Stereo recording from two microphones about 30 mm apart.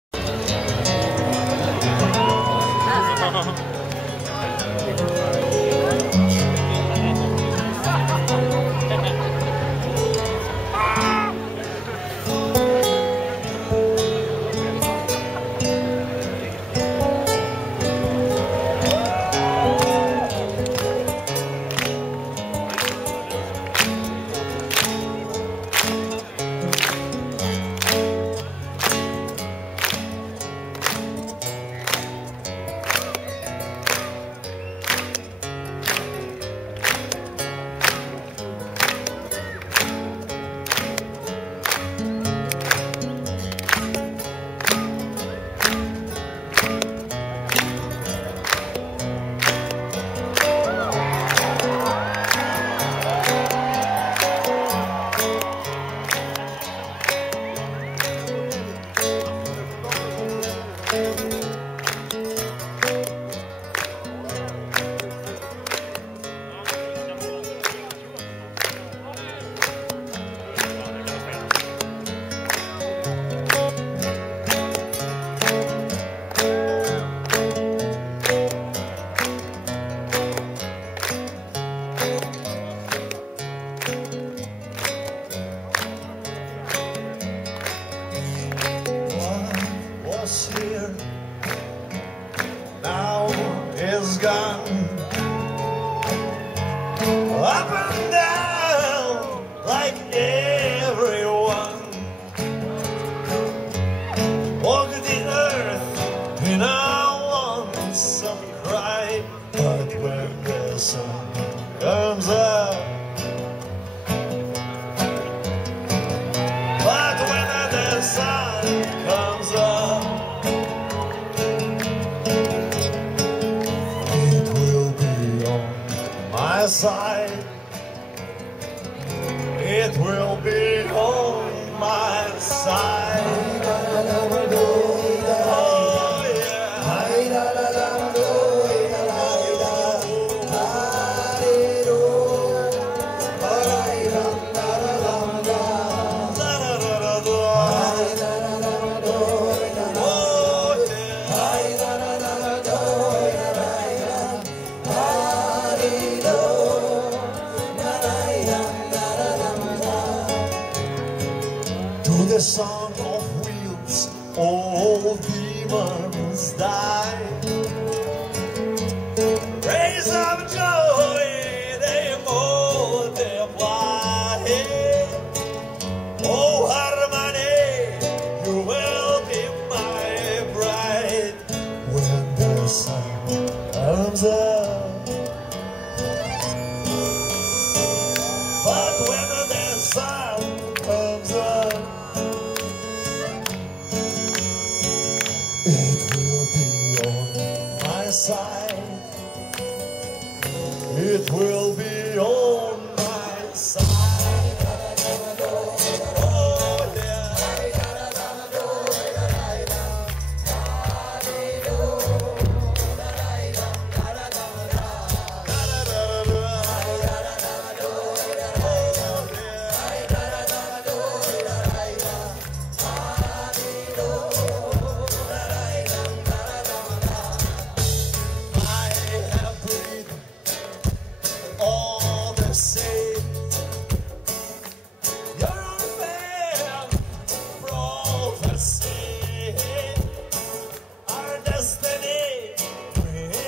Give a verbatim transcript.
Gone up and down like everyone. Walk the earth in our lonesome cry, but when the sun comes up, but when the sun comes up, my side, it will be on my side. Oh yeah. To the sound of wheels, all demons die. Rays of joy, they multiply. Oh, harmony, you will be my bride. When the sun comes up, but when the sun comes up, it will be on my side. It will be on my side. Oh yeah.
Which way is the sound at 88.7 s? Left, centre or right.
Right.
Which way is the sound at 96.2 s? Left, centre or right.
Right.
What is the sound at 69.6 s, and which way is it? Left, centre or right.
Music, centre.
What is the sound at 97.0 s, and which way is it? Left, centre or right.
Music, right.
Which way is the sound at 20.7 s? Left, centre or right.
Right.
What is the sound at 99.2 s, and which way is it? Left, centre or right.
Music, right.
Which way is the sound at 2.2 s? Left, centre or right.
Right.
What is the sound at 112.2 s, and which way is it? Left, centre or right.
Speech, right.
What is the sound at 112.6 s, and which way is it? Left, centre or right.
Music, right.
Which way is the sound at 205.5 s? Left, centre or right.
Right.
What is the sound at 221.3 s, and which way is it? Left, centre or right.
Music, right.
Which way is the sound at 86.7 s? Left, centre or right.
Right.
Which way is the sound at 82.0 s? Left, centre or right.
Right.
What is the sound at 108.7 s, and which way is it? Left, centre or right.
Music, right.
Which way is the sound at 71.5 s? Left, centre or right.
Left.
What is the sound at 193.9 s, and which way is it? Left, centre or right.
Music, right.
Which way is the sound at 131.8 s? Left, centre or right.
Right.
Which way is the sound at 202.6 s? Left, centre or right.
Right.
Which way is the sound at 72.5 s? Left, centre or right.
Right.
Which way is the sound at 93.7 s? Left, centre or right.
Right.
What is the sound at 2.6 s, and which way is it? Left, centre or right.
Music, right.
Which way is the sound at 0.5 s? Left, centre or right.
Right.